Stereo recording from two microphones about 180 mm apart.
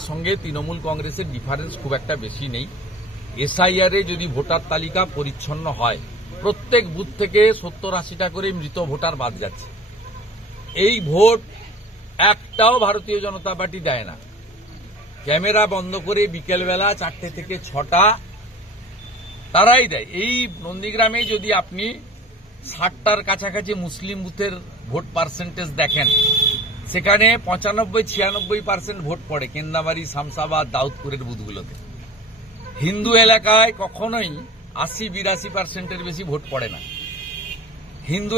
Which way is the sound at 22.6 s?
10° left (ahead or behind).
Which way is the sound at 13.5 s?
30° left (ahead or behind).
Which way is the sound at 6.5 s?
30° left (ahead or behind).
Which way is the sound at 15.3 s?
35° left (ahead or behind).